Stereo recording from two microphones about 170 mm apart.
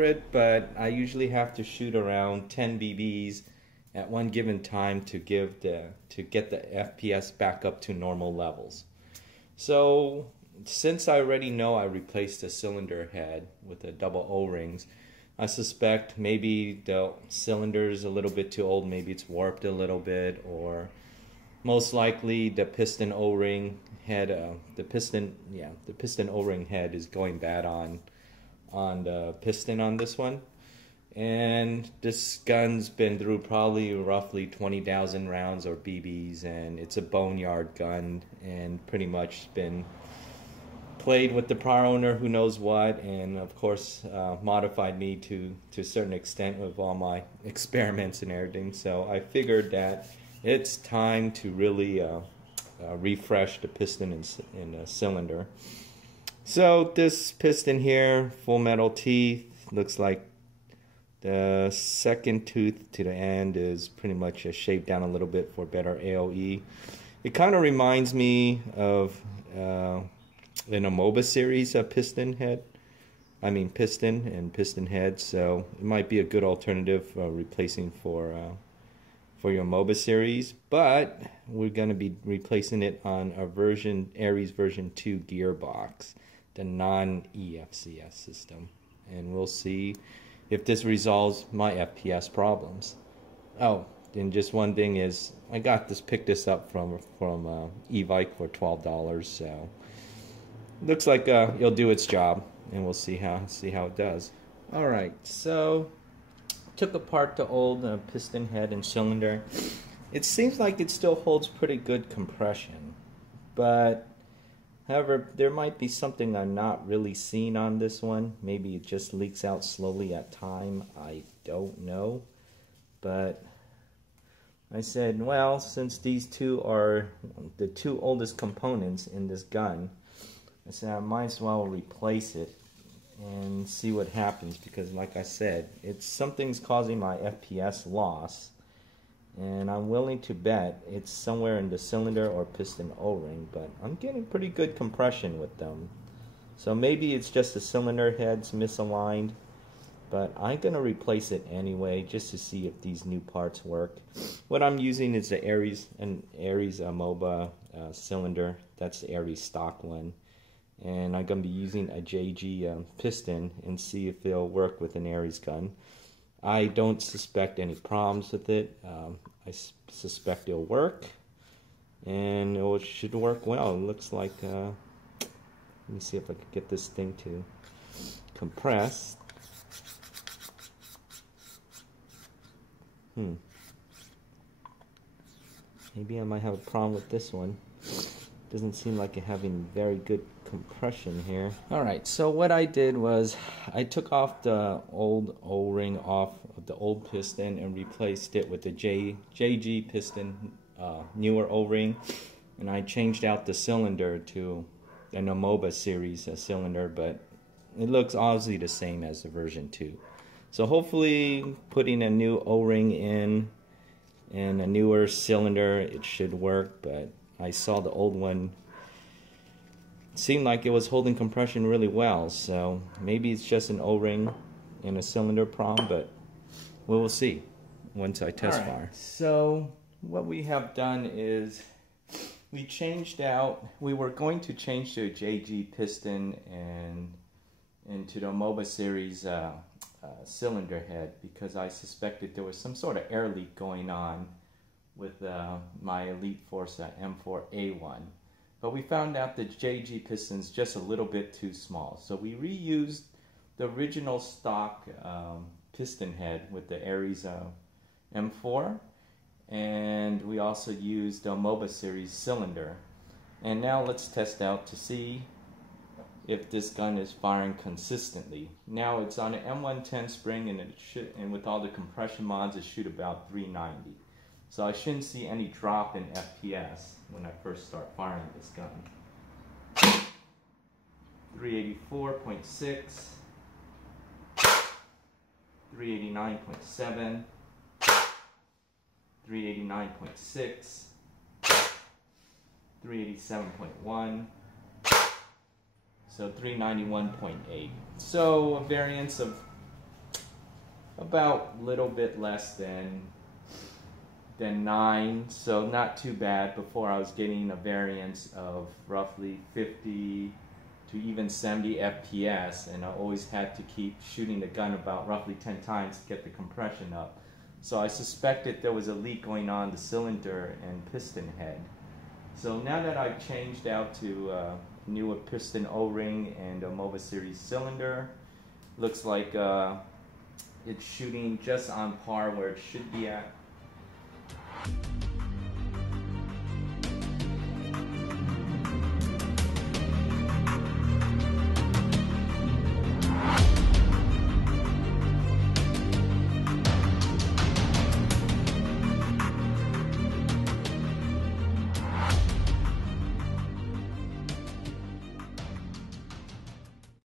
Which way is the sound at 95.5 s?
45° right (ahead or behind).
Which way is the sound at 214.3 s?
40° right (ahead or behind).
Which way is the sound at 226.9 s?
35° right (ahead or behind).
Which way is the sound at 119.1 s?
35° right (ahead or behind).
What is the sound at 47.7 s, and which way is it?
Speech, 55° right (ahead or behind).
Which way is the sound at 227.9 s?
55° right (ahead or behind).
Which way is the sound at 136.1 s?
40° right (ahead or behind).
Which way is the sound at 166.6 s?
35° right (ahead or behind).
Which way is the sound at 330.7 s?
15° right (ahead or behind).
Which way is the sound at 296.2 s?
30° right (ahead or behind).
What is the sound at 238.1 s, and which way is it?
Speech, 25° right (ahead or behind).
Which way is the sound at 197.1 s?
50° right (ahead or behind).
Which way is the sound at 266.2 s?
35° right (ahead or behind).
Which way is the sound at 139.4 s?
25° right (ahead or behind).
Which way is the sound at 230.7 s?
30° right (ahead or behind).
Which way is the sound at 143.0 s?
30° right (ahead or behind).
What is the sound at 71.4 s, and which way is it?
Speech, 45° right (ahead or behind).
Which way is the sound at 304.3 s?
25° right (ahead or behind).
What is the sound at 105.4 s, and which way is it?
Speech, 30° right (ahead or behind).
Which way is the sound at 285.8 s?
10° right (ahead or behind).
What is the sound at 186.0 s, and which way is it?
Speech, 35° right (ahead or behind).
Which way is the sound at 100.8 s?
45° right (ahead or behind).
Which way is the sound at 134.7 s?
60° right (ahead or behind).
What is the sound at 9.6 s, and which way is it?
Speech, 50° right (ahead or behind).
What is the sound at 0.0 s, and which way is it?
Speech, 55° right (ahead or behind).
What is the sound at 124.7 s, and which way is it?
Speech, 20° right (ahead or behind).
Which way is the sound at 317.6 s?
30° right (ahead or behind).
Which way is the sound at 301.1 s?
30° right (ahead or behind).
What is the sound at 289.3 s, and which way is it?
A man's voice, 5° right (ahead or behind).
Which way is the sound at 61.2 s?
45° right (ahead or behind).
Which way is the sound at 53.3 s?
45° right (ahead or behind).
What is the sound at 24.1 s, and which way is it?
Speech, 55° right (ahead or behind).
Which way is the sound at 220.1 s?
40° right (ahead or behind).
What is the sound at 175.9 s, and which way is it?
Speech, 35° right (ahead or behind).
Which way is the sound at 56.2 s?
50° right (ahead or behind).